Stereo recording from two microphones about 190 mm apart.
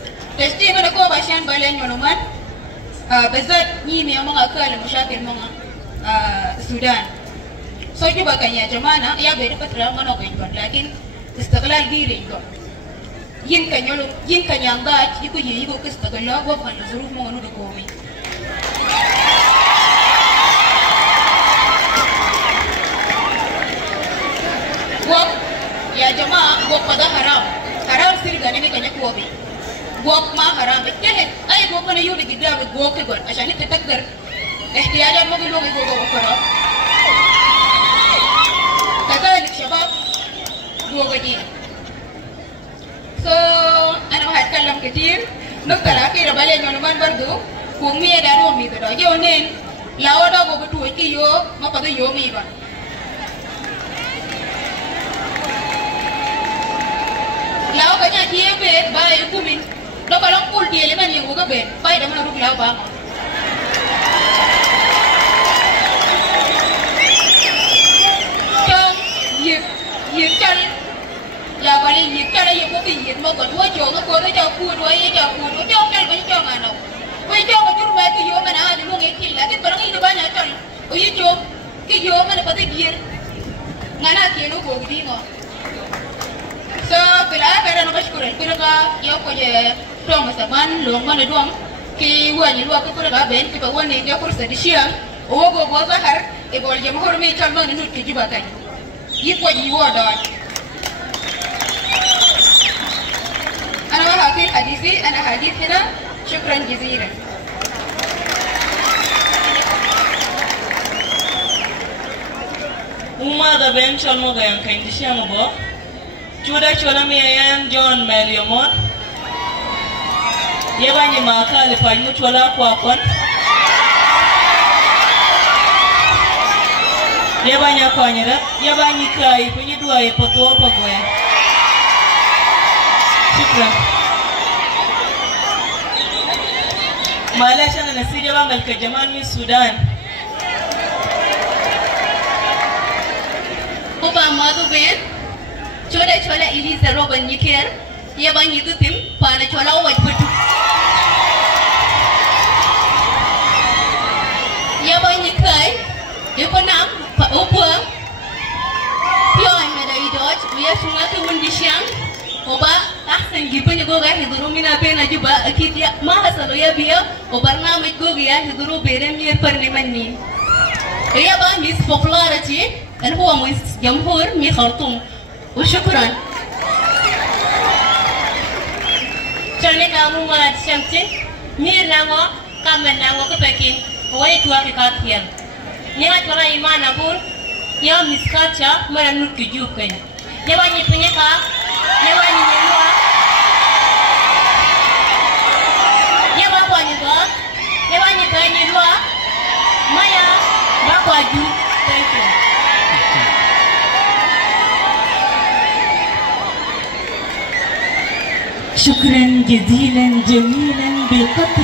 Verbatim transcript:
Testing ko na ko basyan balen nyo naman. Bezat ni may mga akal musyakil mga Sudan. So ito ba kanya jamana iya beda patra ngano ko ikon lakin istiqlal diri ko. Yin kanyo yin kanyanga iko yi iko istiqlal wa ban zuruf mo ngano ko mi. Wa ya jamaa wa pada haram. Haram sir gane me kanya ko bi. Wa ma haram ke he ay ko ko na yubi gidda be go ke gon ashani tatakgar احتياجات ما بيلوم يقولوا بكرة. كذلك شباب موجودين. So أنا ما هتكلم كتير. نقطة الأخيرة بالين يومين برضو. كومي دارو مي كده. يومين لا ودا بقول تويكي يو ما بدو يومي بان. لا وكذا كيه بيت باي كومين. لو كلام كول dia leman yang buka bed. Baik dah mana ruk lau bang. Nhiệt chân là bà đi nhiệt chân đây có cái nhiệt mà còn nuôi chỗ nó có nó cho cua nuôi cho cua nó cho cái cái cho mà nó bây giờ mà chúng mày cái vô mà nào thì luôn nghe kỹ là cái phần này nó bán nhà chân ở dưới chỗ cái vô mà nó có thể nhiệt ngã nào kia nó có cái gì ngọ so bây giờ cái đó nó bắt score cái đó cái yêu có gì trong mà saban luôn mà nó đuông cái quan như luôn cái cái đó bên cái bảo quan này cái có sự đi xem ô go go ra hết cái bảo gì mà hồi mấy trăm mà nó nút cái gì vậy Ipo jiwa dah. أنا ما هاكل حديثي أنا حديث هنا شكرا جزيلا. وماذا بين شو الموضوع yang kain di siapa bo? Cuda cuda miayan John Meliomon. Ia banyak maka lepas itu cuda aku akon. Dia banyak konyera, dia banyak kai, punya dua ya foto apa gue. Syukran. Malaysia na nasi dia bangal ke zaman ni Sudan. Opa madu ben, coba coba ini zero banyak ker, dia banyak itu tim, pada coba awak betul. Dia banyak kai, dia pernah Opa, pion ada idot, dia sungai tu mendisiang, oba tak senggi punya gue gaya hidup mina pena juga, kita mah selalu ya biar, oba nama itu gaya hidup berem ni perniman ni. Ia bah mis popular aja, dan huwa mis jamhur mi khartum, usyukuran. Jadi kamu mat siapa? Mir nama, kamen nama kepekin, awai tua kekatian. Nyawa cuma iman apun, yang miskaca meranut kejukan. Nyawa ni punya kah, nyawa ni nyawa, nyawa apa ni doa, nyawa ni kah ni doa, maya bapa ju, thank you. Syukran jazilan jamilan biqat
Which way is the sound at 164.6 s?
70° left (ahead or behind).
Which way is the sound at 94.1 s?
70° left (ahead or behind).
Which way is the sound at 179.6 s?
70° left (ahead or behind).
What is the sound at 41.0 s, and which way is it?
A man's voice, 70° left (ahead or behind).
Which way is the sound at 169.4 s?
70° left (ahead or behind).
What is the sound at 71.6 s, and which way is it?
A woman's voice, 75° left (ahead or behind).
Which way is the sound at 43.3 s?
75° left (ahead or behind).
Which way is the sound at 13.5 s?
75° left (ahead or behind).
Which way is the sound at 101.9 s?
40° right (ahead or behind).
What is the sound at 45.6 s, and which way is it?
A man's voice, 70° left (ahead or behind).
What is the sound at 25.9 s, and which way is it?
A man's voice, 75° left (ahead or behind).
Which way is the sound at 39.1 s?
75° left (ahead or behind).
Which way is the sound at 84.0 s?
75° left (ahead or behind).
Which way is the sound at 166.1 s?
75° left (ahead or behind).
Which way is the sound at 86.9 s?
75° left (ahead or behind).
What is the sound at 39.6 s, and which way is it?
Speech, 70° left (ahead or behind).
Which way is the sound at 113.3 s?
80° left.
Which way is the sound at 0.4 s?
75° left (ahead or behind).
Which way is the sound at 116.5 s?
75° left (ahead or behind).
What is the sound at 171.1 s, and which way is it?
A woman's voice, 70° left (ahead or behind).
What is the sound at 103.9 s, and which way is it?
A woman's voice, 75° left (ahead or behind).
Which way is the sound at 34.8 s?
75° left (ahead or behind).